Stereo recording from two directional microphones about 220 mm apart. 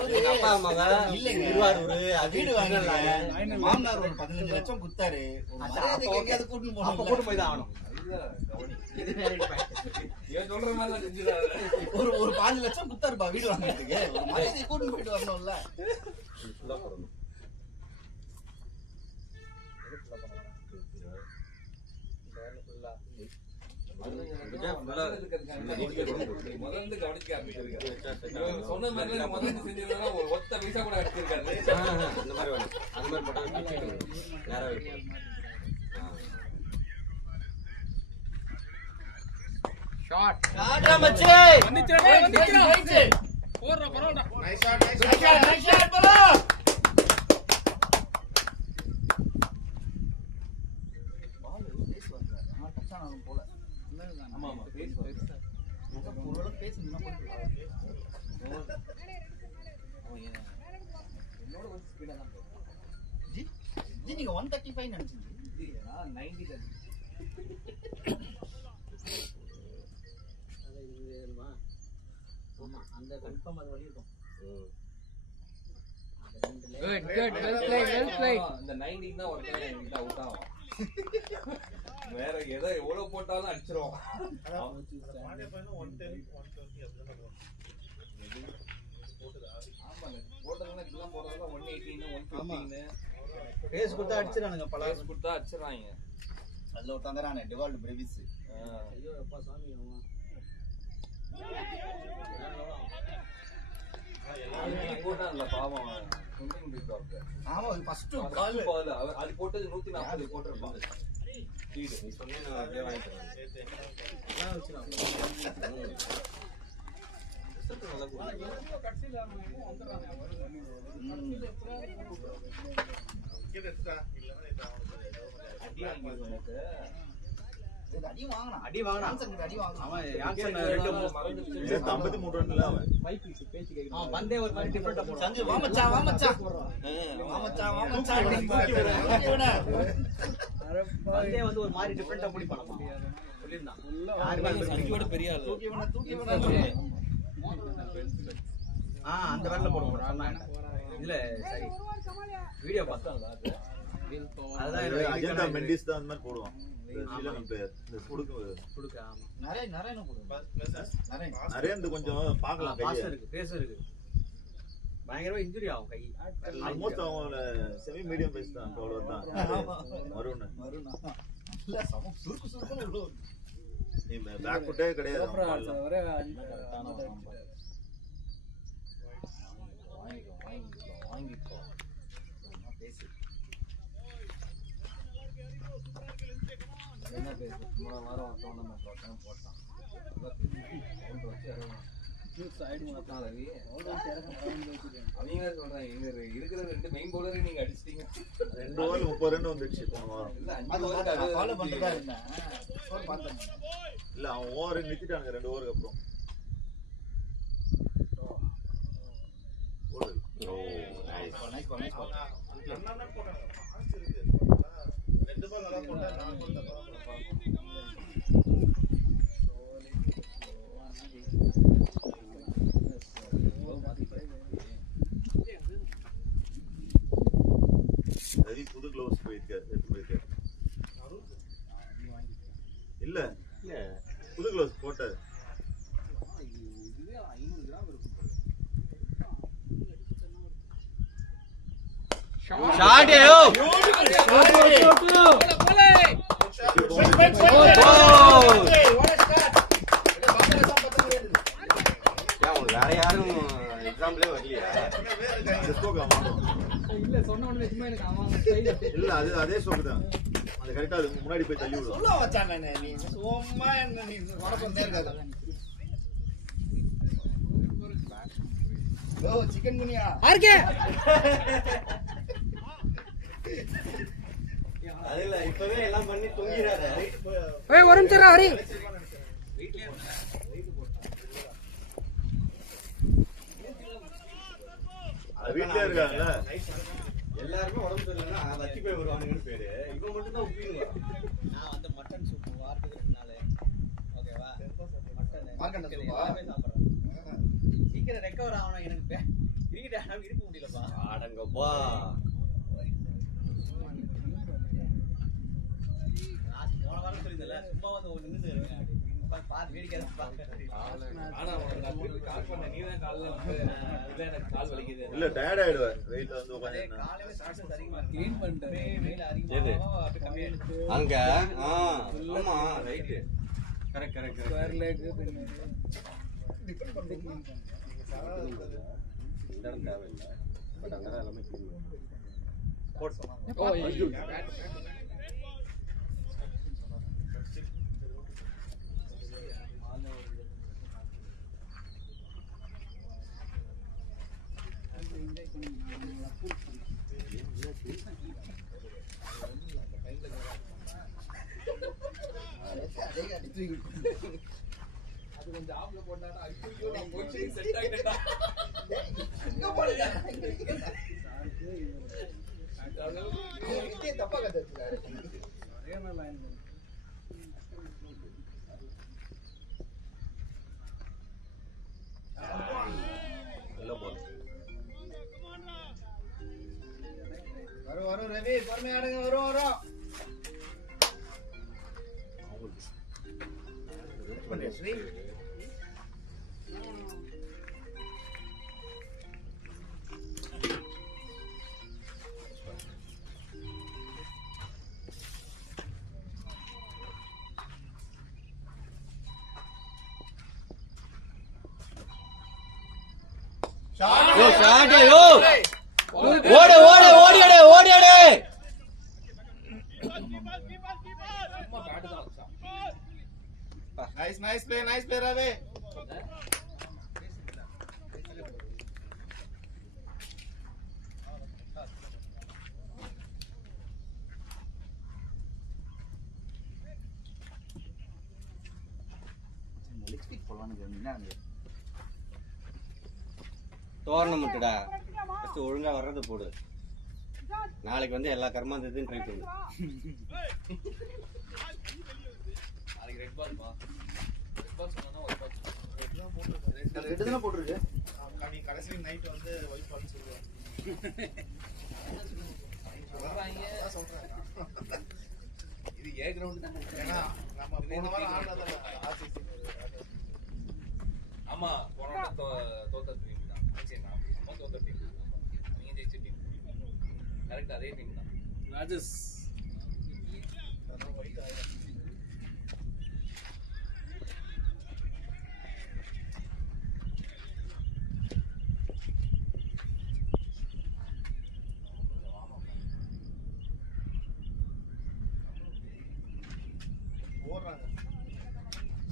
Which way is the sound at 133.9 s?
10° left (ahead or behind).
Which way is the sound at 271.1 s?
35° left (ahead or behind).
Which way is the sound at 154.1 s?
60° right (ahead or behind).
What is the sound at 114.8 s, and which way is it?
Speech, 25° right (ahead or behind).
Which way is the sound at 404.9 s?
25° right (ahead or behind).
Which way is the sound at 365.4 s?
45° right (ahead or behind).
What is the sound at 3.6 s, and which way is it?
Speech, 25° left (ahead or behind).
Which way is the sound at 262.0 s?
30° left (ahead or behind).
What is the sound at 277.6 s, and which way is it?
A man's voice, 50° left (ahead or behind).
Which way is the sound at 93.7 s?
15° left (ahead or behind).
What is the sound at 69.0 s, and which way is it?
Wild animals, 40° left (ahead or behind).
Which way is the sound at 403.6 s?
Centre (ahead or behind).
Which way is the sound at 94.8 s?
30° left (ahead or behind).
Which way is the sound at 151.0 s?
10° left (ahead or behind).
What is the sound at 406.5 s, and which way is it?
A man's voice, 25° right (ahead or behind).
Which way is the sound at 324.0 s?
50° right (ahead or behind).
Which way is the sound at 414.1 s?
30° left (ahead or behind).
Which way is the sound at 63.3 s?
30° left (ahead or behind).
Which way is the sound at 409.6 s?
45° left (ahead or behind).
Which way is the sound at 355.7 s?
40° left (ahead or behind).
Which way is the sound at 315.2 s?
10° left (ahead or behind).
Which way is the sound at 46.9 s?
35° left (ahead or behind).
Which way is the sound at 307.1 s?
50° left (ahead or behind).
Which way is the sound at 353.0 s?
40° left (ahead or behind).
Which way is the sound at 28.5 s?
30° left (ahead or behind).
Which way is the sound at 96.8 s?
30° left (ahead or behind).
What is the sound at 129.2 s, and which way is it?
A man's voice, 25° left (ahead or behind).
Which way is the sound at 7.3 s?
10° left (ahead or behind).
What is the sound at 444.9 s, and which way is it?
Music, 5° left (ahead or behind).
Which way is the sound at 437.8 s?
30° right (ahead or behind).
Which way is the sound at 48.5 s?
55° right (ahead or behind).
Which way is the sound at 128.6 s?
10° left (ahead or behind).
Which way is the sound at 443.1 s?
40° left (ahead or behind).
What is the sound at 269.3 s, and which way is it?
Speech, 35° left (ahead or behind).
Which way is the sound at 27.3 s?
35° left (ahead or behind).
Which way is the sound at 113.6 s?
35° right (ahead or behind).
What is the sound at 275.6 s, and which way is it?
Speech, 35° left (ahead or behind).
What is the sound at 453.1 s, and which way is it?
Speech, 40° left (ahead or behind).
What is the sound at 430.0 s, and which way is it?
Speech, 10° left (ahead or behind).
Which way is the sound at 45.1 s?
30° left (ahead or behind).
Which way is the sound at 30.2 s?
35° left (ahead or behind).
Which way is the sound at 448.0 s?
35° left (ahead or behind).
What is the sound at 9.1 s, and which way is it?
Speech, 25° left (ahead or behind).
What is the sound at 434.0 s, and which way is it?
A man's voice, 25° right (ahead or behind).